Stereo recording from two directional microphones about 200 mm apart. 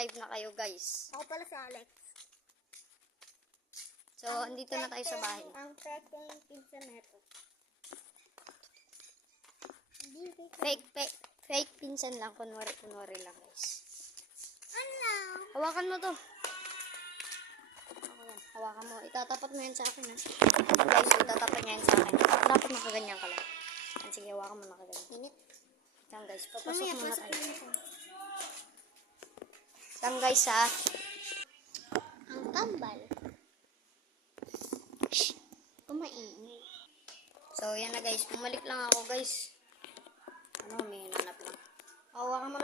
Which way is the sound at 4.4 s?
Centre (ahead or behind).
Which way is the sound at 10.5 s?
Centre (ahead or behind).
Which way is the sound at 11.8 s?
20° right (ahead or behind).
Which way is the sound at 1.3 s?
15° left (ahead or behind).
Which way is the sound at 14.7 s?
65° left (ahead or behind).